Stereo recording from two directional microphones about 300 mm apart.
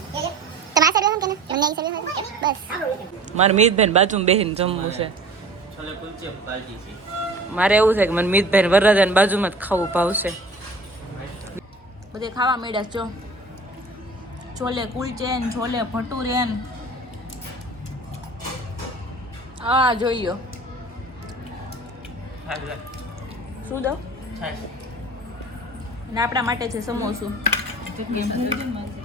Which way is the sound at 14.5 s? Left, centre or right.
Centre.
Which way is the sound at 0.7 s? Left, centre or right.
Centre.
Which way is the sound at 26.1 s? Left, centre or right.
Centre.